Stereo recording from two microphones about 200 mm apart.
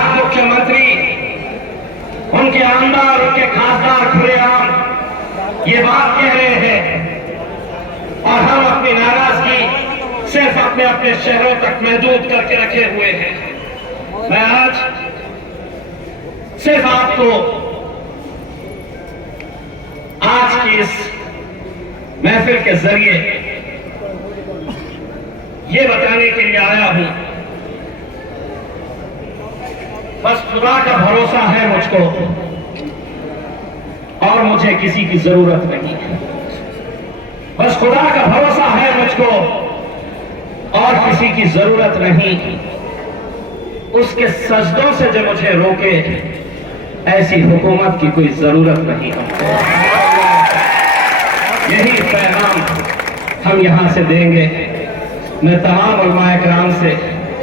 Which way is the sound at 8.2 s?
60° right (ahead or behind).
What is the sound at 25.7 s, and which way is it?
A man's voice, 60° right (ahead or behind).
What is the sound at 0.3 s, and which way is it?
Music, 55° right (ahead or behind).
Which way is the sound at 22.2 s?
60° right (ahead or behind).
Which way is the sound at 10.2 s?
60° right (ahead or behind).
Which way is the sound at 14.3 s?
55° right (ahead or behind).